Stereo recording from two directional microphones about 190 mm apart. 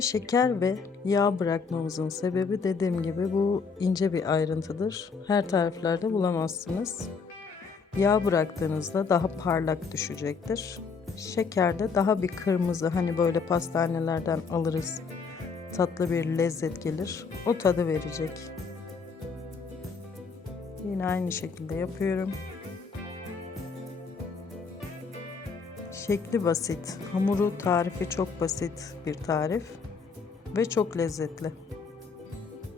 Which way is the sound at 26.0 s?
15° left (ahead or behind).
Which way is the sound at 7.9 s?
15° left (ahead or behind).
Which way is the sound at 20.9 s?
10° left (ahead or behind).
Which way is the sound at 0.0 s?
15° left (ahead or behind).